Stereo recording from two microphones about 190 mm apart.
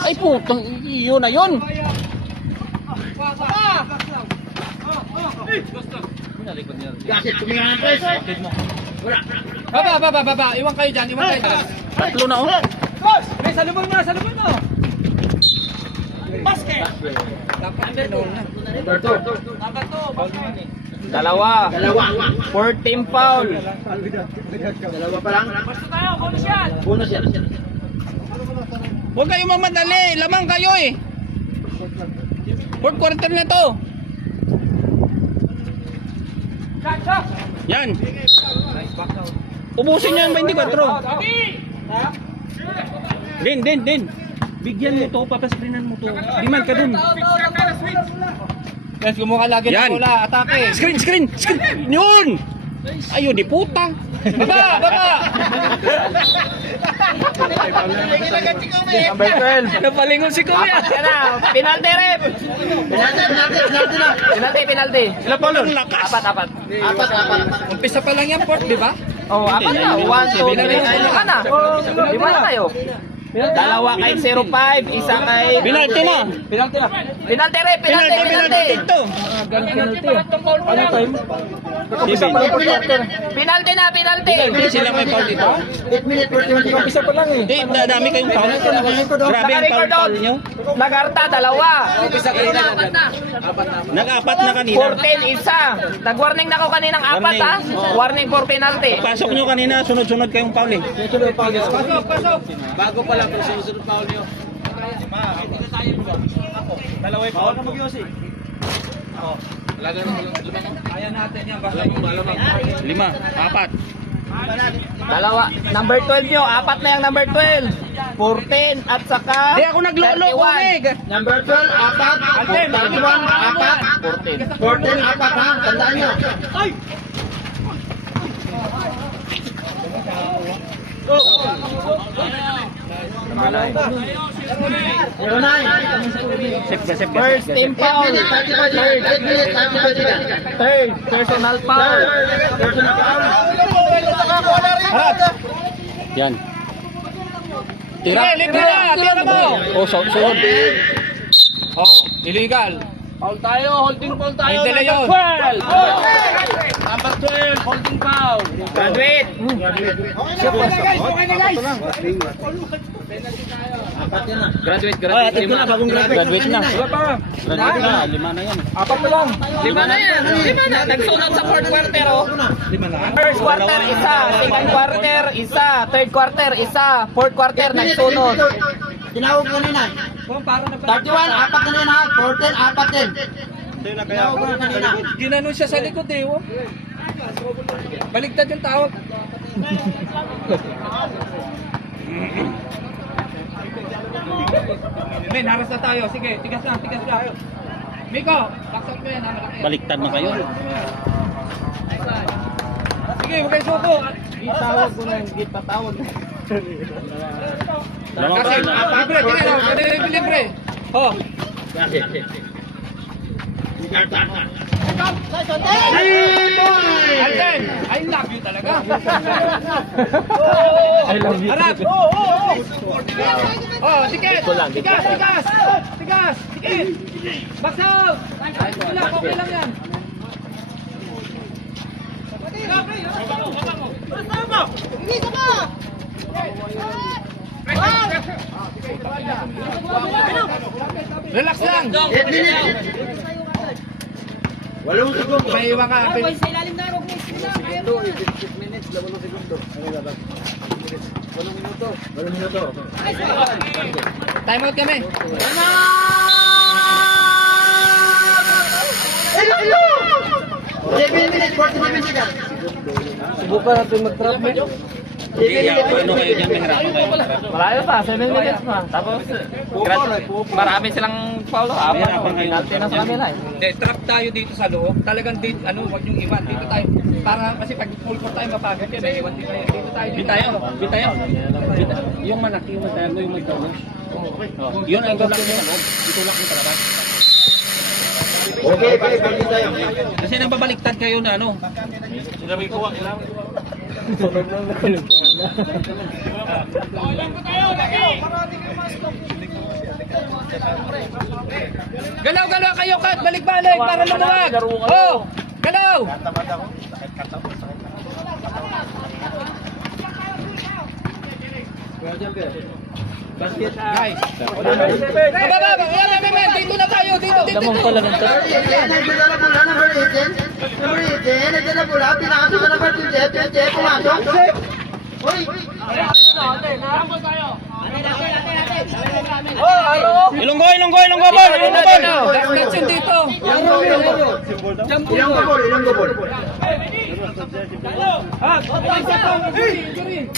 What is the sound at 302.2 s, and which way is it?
A man's voice, 70° right (ahead or behind).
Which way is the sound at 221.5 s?
50° right (ahead or behind).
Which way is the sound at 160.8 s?
30° left (ahead or behind).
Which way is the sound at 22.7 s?
15° left (ahead or behind).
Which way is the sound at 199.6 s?
45° right (ahead or behind).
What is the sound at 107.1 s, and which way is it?
Speech, 60° right (ahead or behind).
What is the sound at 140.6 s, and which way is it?
Speech, 25° left (ahead or behind).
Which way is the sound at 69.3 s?
15° left (ahead or behind).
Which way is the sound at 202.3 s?
55° left (ahead or behind).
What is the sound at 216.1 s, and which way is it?
Speech, 45° left (ahead or behind).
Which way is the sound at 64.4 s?
15° left (ahead or behind).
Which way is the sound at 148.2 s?
40° right (ahead or behind).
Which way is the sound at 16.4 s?
35° right (ahead or behind).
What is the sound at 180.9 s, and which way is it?
Speech, 30° left (ahead or behind).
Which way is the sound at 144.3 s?
15° right (ahead or behind).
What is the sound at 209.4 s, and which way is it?
Speech, 55° right (ahead or behind).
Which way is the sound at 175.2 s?
20° left (ahead or behind).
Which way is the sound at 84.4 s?
40° right (ahead or behind).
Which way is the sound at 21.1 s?
15° left (ahead or behind).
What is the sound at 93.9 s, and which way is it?
Speech, 45° right (ahead or behind).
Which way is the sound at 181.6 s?
30° left (ahead or behind).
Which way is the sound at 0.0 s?
25° left (ahead or behind).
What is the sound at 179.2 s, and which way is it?
Speech, 35° left (ahead or behind).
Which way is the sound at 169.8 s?
60° left (ahead or behind).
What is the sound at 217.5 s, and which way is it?
Speech, 35° right (ahead or behind).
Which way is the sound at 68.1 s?
45° right (ahead or behind).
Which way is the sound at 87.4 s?
40° right (ahead or behind).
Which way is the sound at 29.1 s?
50° right (ahead or behind).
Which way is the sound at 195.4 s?
40° right (ahead or behind).